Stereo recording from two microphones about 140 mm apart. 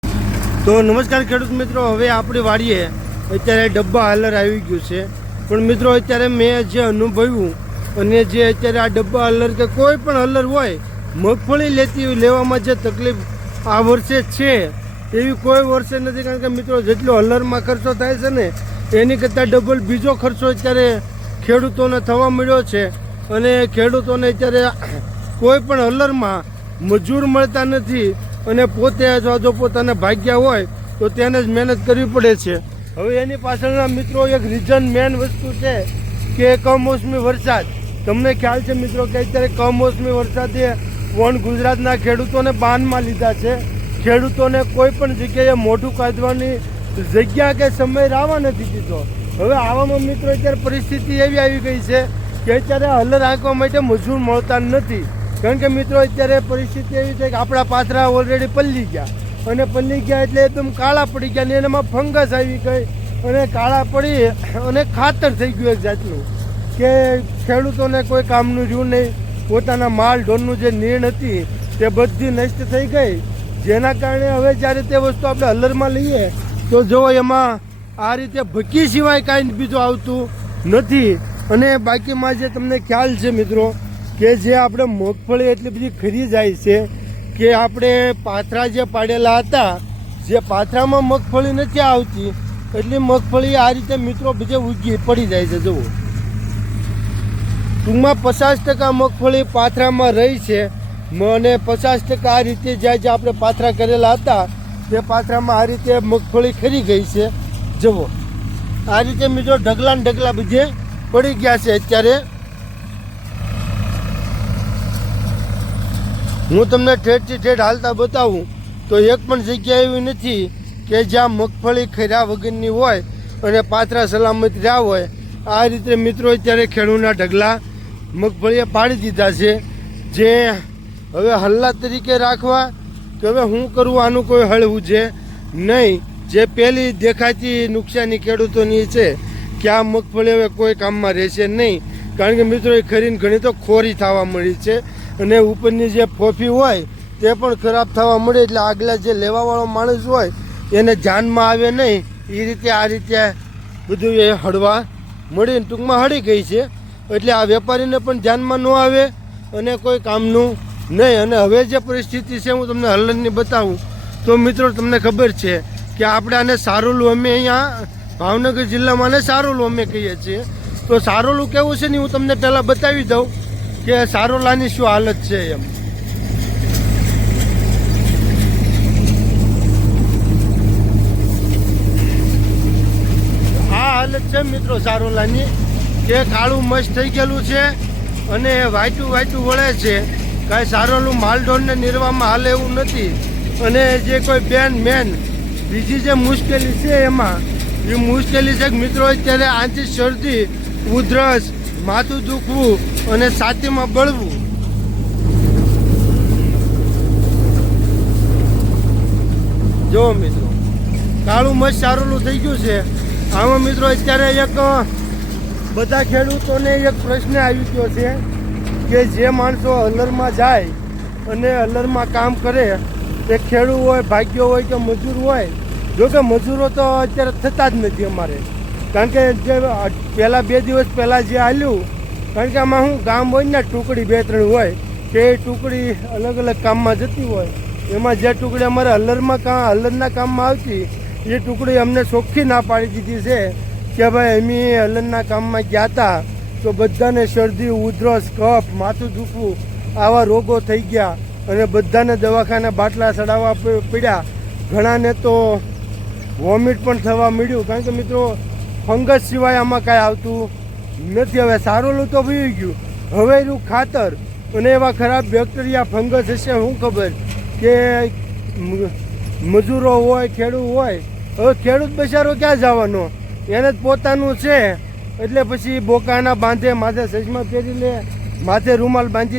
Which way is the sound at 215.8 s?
30° right (ahead or behind).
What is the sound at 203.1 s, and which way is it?
Speech, centre (ahead or behind).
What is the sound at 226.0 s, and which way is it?
Speech, 15° right (ahead or behind).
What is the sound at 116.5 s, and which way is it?
Speech, centre (ahead or behind).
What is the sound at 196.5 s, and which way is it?
Speech, 15° right (ahead or behind).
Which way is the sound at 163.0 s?
Centre (ahead or behind).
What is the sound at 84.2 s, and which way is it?
Speech, 20° right (ahead or behind).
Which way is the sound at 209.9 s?
Centre (ahead or behind).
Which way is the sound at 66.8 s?
20° right (ahead or behind).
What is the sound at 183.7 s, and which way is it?
Speech, 15° left (ahead or behind).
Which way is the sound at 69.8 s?
15° right (ahead or behind).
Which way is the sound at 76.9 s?
Centre (ahead or behind).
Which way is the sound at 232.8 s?
10° right (ahead or behind).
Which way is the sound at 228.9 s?
15° right (ahead or behind).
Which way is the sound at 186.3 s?
10° left (ahead or behind).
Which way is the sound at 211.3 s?
Centre (ahead or behind).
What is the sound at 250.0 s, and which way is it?
Speech, 15° right (ahead or behind).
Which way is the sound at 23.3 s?
5° right (ahead or behind).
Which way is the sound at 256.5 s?
10° right (ahead or behind).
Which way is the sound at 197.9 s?
Centre (ahead or behind).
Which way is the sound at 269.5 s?
15° right (ahead or behind).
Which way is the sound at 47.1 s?
10° right (ahead or behind).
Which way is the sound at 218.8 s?
20° right (ahead or behind).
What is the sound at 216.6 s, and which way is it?
Speech, 20° right (ahead or behind).